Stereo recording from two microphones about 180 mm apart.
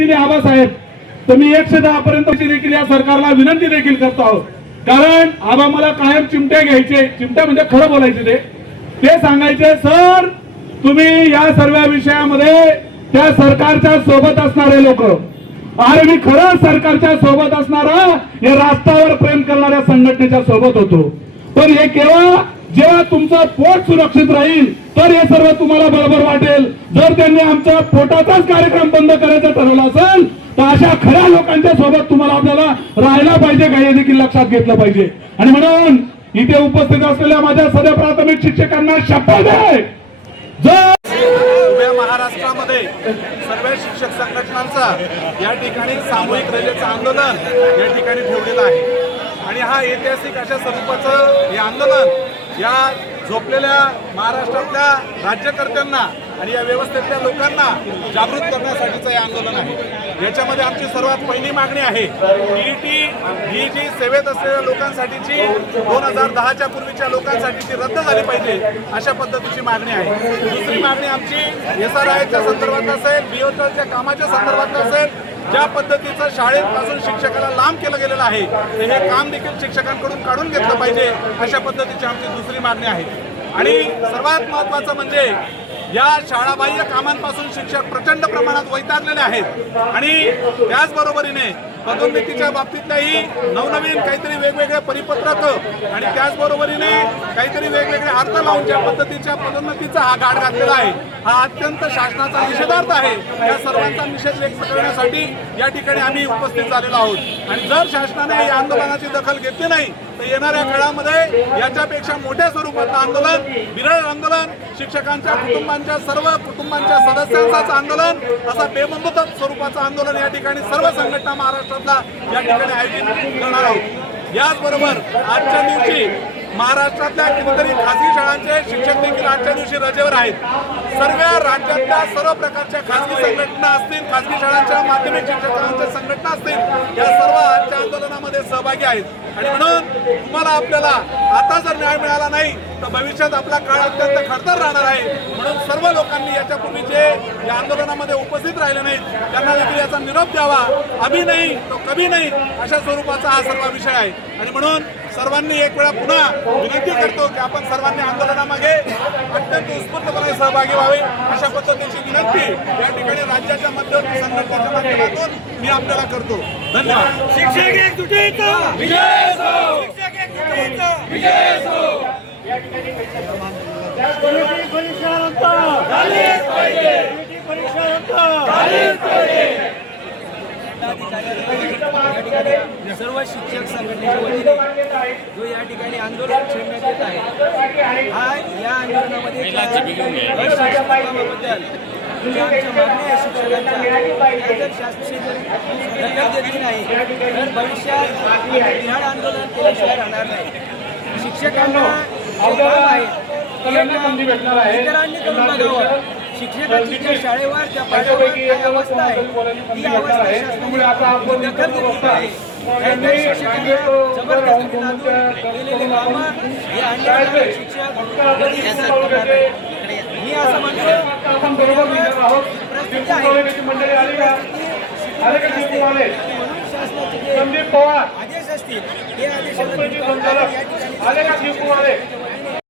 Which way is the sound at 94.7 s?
25° left (ahead or behind).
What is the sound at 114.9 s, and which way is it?
A man's voice, 25° left (ahead or behind).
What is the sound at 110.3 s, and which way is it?
A man's voice, 25° left (ahead or behind).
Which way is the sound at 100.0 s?
30° left (ahead or behind).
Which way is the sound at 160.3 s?
15° left (ahead or behind).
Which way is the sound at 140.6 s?
25° left (ahead or behind).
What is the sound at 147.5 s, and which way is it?
A man's voice, 30° left (ahead or behind).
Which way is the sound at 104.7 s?
30° left (ahead or behind).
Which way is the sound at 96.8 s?
25° left (ahead or behind).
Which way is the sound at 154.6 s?
40° left (ahead or behind).